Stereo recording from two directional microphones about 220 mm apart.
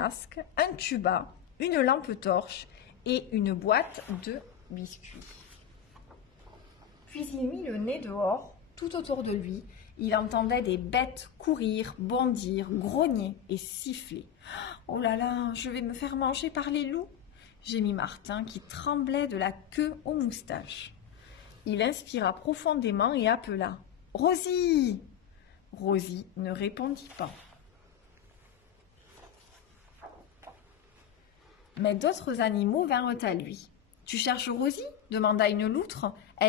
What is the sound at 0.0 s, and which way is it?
A woman's voice, 50° left (ahead or behind).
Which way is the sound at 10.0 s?
50° left (ahead or behind).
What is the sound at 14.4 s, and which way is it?
A woman's voice, 55° left (ahead or behind).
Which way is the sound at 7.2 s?
10° left (ahead or behind).